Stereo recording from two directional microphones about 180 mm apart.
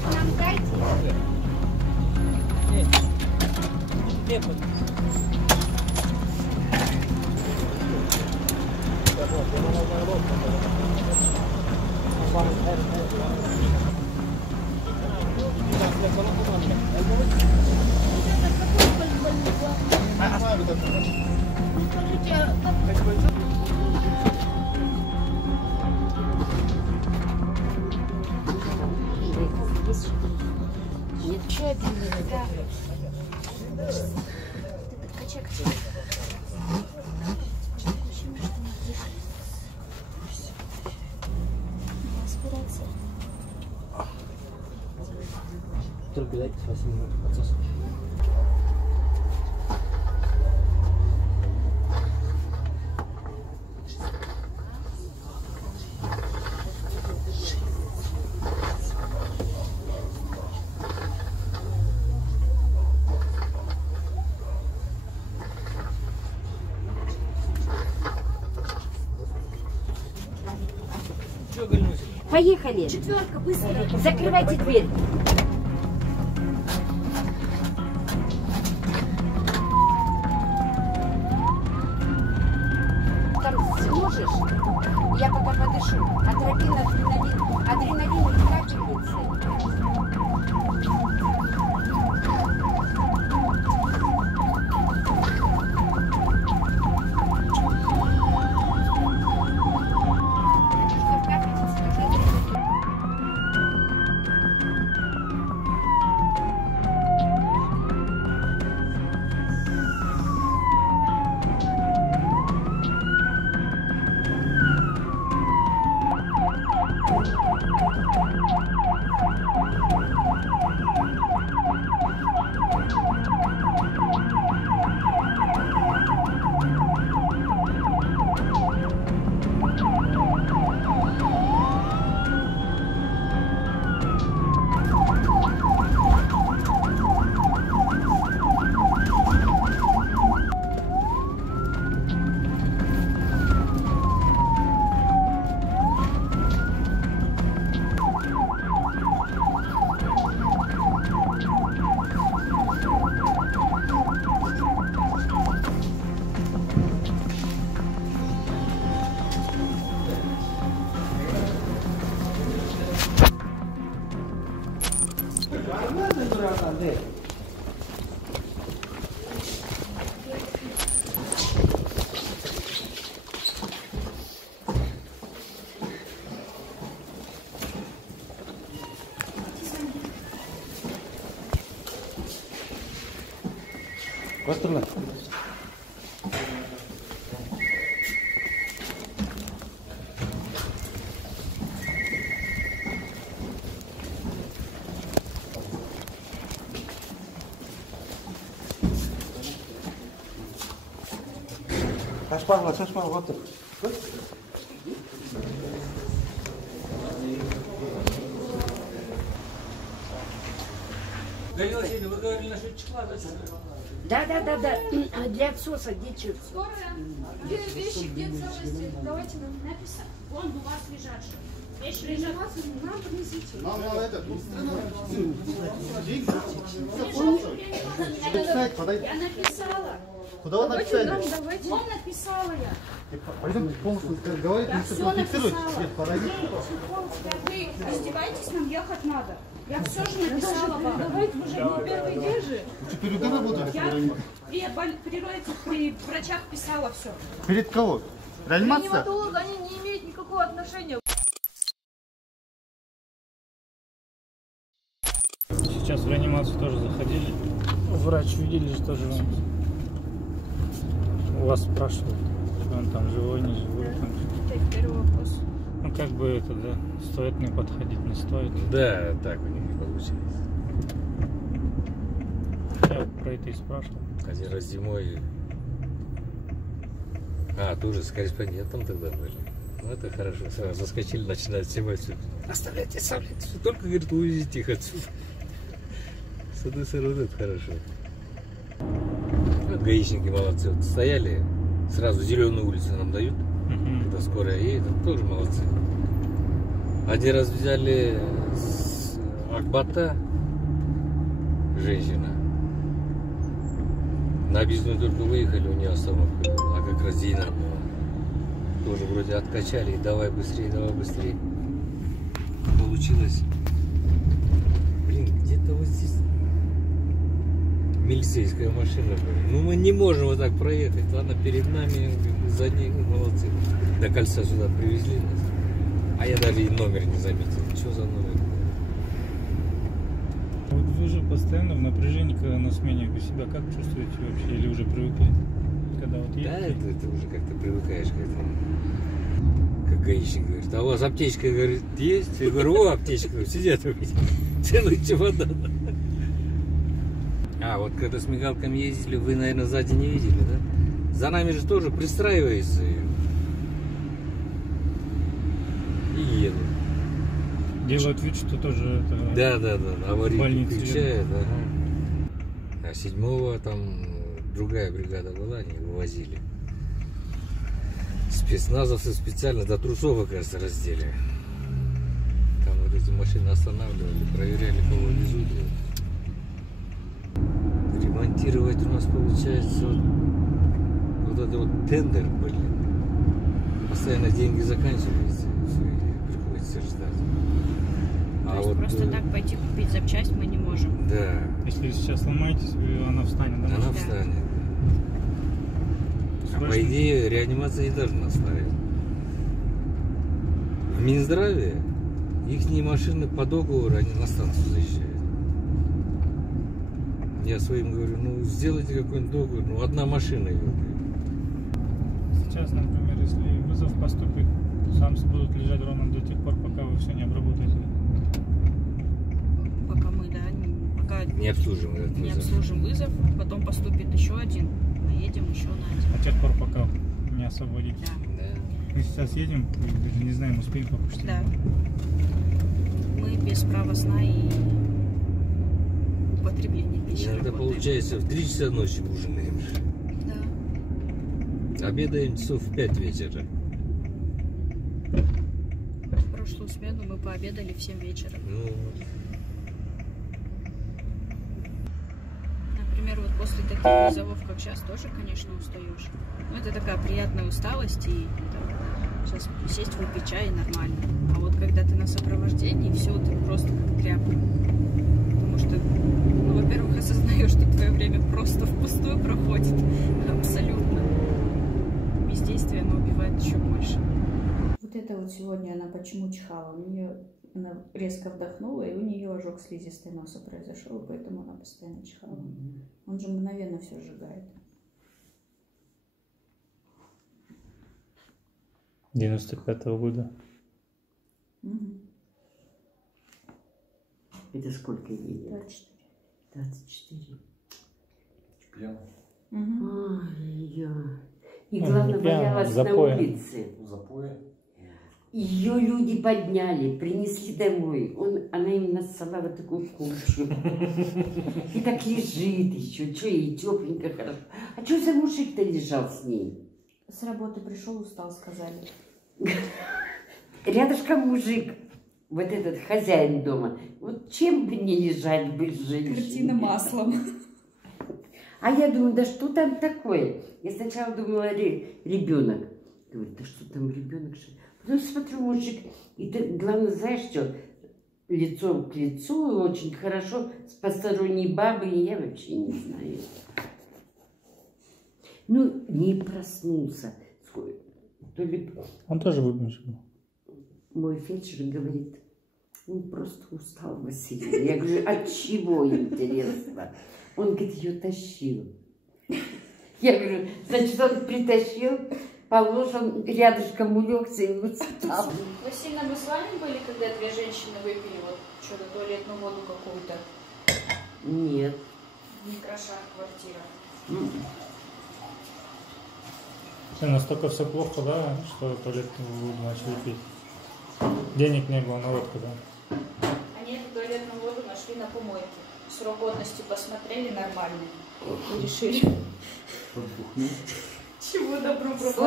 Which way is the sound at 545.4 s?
5° right (ahead or behind).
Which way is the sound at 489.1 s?
5° left (ahead or behind).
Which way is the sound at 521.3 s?
5° right (ahead or behind).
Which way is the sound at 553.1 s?
10° right (ahead or behind).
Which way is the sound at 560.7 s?
5° right (ahead or behind).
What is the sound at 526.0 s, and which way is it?
Speech, 40° right (ahead or behind).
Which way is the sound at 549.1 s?
10° left (ahead or behind).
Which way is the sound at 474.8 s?
45° right (ahead or behind).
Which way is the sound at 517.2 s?
35° right (ahead or behind).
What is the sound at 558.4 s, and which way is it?
Speech, 5° right (ahead or behind).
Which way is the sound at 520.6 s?
5° right (ahead or behind).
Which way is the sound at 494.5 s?
10° right (ahead or behind).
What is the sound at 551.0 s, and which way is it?
A woman's voice, 10° right (ahead or behind).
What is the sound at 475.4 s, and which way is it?
Speech, 40° right (ahead or behind).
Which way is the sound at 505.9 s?
10° right (ahead or behind).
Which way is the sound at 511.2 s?
10° right (ahead or behind).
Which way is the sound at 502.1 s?
5° left (ahead or behind).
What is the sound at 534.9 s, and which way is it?
Speech, 10° right (ahead or behind).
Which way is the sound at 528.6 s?
10° right (ahead or behind).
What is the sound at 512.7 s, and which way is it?
A man's voice, 5° right (ahead or behind).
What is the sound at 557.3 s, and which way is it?
A woman's voice, 15° right (ahead or behind).